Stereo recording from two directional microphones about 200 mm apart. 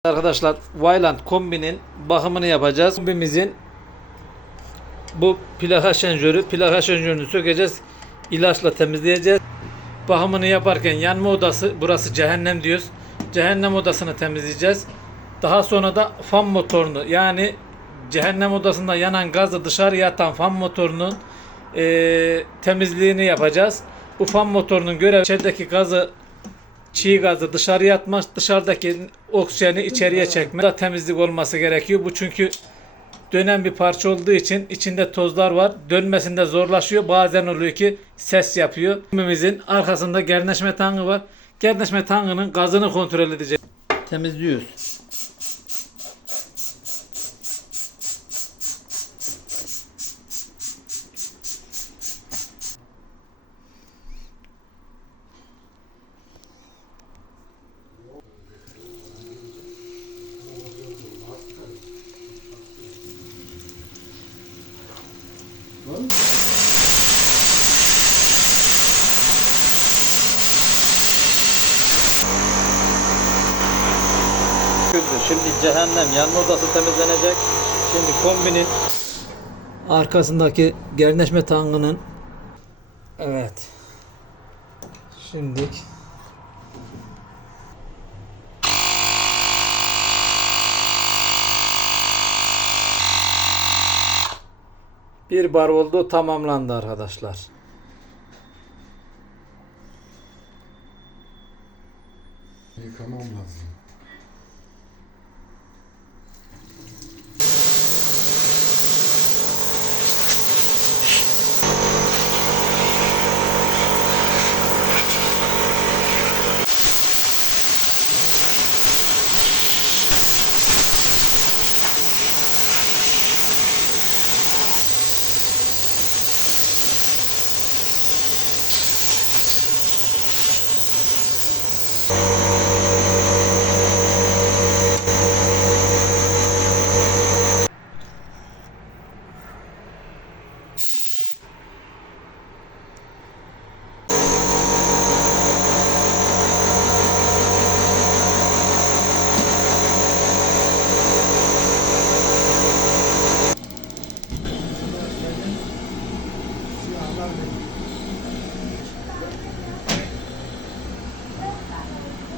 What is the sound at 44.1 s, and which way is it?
Speech, 65° left (ahead or behind).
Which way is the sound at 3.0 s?
20° left (ahead or behind).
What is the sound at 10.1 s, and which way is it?
A man's voice, centre (ahead or behind).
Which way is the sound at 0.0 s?
Centre (ahead or behind).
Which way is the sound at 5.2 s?
5° left (ahead or behind).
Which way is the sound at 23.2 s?
5° right (ahead or behind).